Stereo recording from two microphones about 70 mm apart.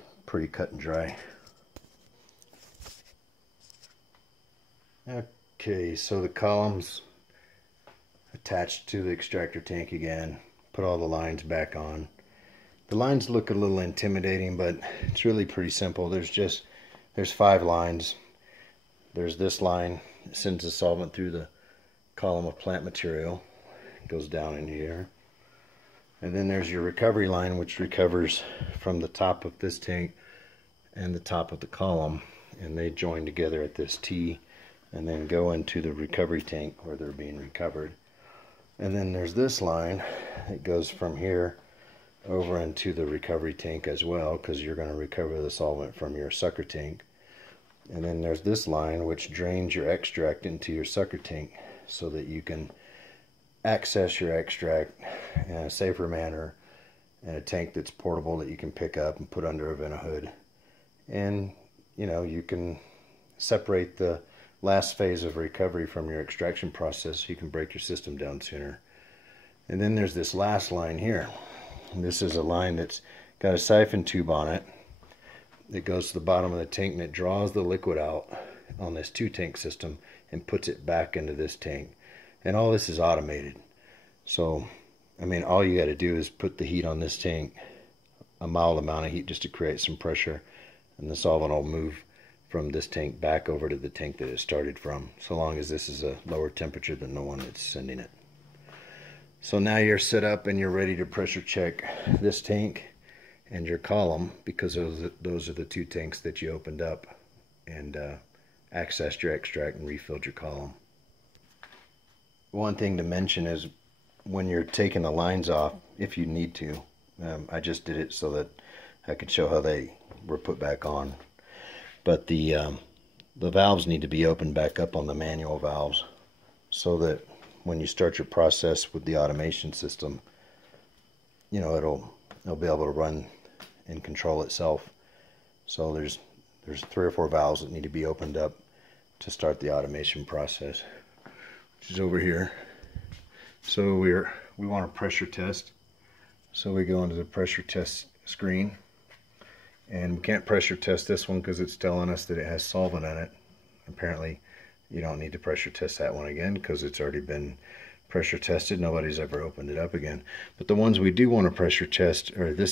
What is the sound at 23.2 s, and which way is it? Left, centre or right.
Speech, right.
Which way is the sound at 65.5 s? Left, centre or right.
Right.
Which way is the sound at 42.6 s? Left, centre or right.
Right.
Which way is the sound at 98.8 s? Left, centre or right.
Right.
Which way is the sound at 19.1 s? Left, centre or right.
Right.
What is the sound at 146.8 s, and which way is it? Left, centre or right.
Speech, right.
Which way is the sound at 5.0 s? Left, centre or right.
Right.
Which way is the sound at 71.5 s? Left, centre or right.
Right.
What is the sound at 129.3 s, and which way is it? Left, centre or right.
Speech, right.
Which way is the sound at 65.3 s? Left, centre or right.
Right.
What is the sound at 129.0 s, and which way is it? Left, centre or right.
Speech, right.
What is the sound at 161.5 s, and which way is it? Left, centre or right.
Speech, centre.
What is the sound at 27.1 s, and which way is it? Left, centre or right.
Speech, right.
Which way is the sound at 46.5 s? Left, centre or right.
Right.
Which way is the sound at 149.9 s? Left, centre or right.
Right.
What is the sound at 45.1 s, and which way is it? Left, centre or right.
Speech, right.